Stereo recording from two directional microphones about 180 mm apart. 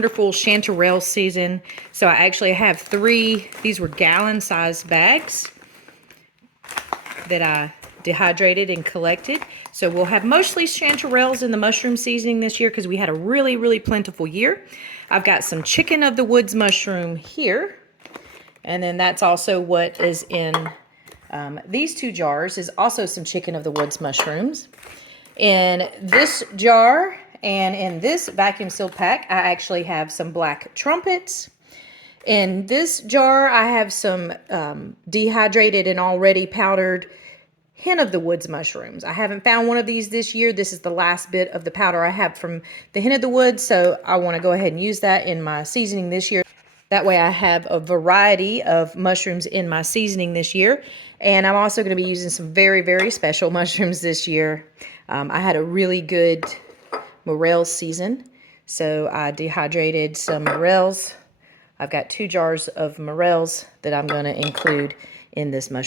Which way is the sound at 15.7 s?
50° right (ahead or behind).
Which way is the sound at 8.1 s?
30° right (ahead or behind).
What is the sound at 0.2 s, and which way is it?
Speech, 50° right (ahead or behind).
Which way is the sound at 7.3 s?
40° right (ahead or behind).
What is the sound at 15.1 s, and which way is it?
Speech, 40° right (ahead or behind).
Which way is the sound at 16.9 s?
30° right (ahead or behind).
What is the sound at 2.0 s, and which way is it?
Speech, 35° right (ahead or behind).